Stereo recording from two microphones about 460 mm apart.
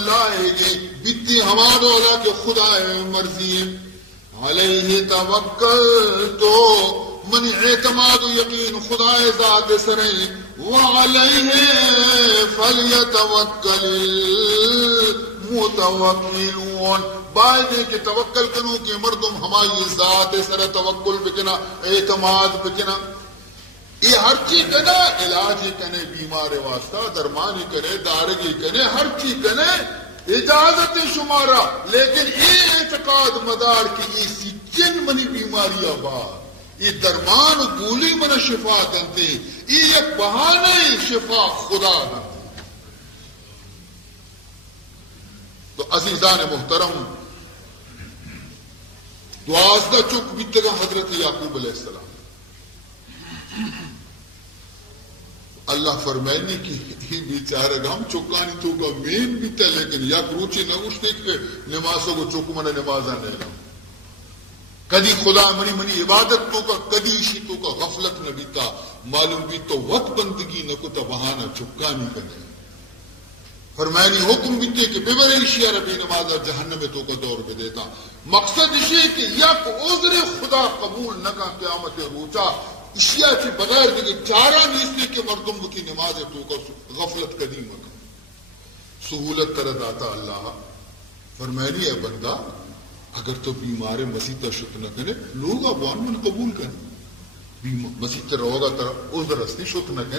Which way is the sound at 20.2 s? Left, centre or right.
Centre.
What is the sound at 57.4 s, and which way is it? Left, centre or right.
A man's voice, centre.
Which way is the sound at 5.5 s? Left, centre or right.
Centre.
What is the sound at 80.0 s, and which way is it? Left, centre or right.
Speech, centre.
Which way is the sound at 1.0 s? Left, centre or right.
Centre.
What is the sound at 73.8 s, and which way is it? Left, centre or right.
A man's voice, centre.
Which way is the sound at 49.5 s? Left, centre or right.
Centre.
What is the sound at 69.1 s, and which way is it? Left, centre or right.
A man's voice, centre.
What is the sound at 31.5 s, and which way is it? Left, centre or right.
A man's voice, centre.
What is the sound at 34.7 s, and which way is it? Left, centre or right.
A man's voice, centre.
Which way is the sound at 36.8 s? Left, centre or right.
Centre.